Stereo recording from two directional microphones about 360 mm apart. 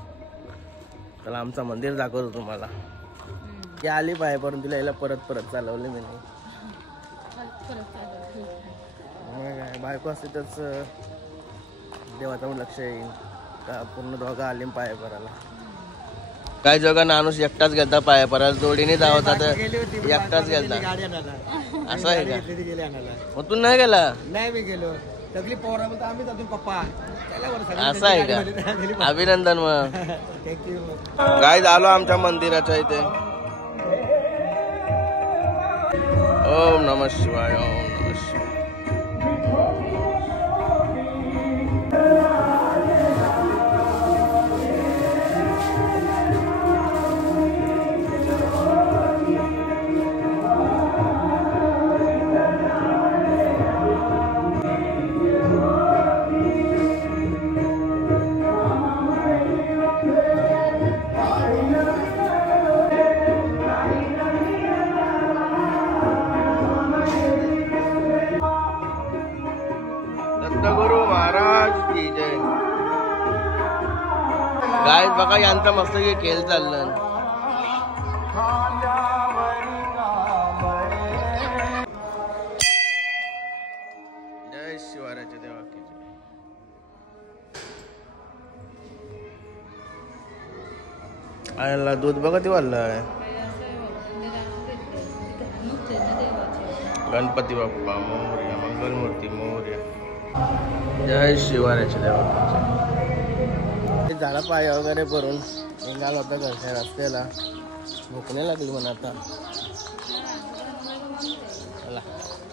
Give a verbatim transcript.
चला आमचं मंदिर दाखवतो तुम्हाला. ही आली पाय पण तिला याला परत परत चालवले मी नाही. काय बायको असते त्याच देवाचं लक्ष येईल का पूर्ण दोघं आले पाया पडायला. काही जगा माणूस एकटाच गेलता पाया पडायला, जोडीने धावता तर एकटाच गेलता असं आहे का? मग तू नाही गेला? नाही मी गेलो. सगळी पोरं म्हणतात आम्ही जातो पप्पा. असं आहे का? अभिनंदन. मग काय झालो आमच्या मंदिराच्या इथे. ओम नमः शिवाय. ओम नमः शिवाय. गाय बघा यांचा मस्त खेळ चाललं. जय शिवाराच्या देवा की जय. आयला दूध बघा ते वाढलंय. गणपती बाप्पा मोरया. मंगलमूर्ती मोरया. जय शिवाराच्या देवा की जय. झाडा पाय वगैरे भरून निघाला होता घरच्या रस्त्याला. भूक नाही लागली म्हणा आता.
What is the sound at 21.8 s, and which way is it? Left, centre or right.
A man's voice, centre.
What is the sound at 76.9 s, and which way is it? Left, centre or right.
Music, centre.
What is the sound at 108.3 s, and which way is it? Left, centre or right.
Speech, centre.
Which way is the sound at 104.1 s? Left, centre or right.
Centre.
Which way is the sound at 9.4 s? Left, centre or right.
Centre.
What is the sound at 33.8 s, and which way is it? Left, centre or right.
Music, left.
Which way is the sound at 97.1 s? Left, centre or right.
Centre.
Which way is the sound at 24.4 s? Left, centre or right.
Centre.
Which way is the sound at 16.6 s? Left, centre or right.
Centre.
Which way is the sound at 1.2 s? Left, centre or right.
Centre.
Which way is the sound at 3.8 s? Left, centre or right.
Centre.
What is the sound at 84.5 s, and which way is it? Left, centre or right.
Music, centre.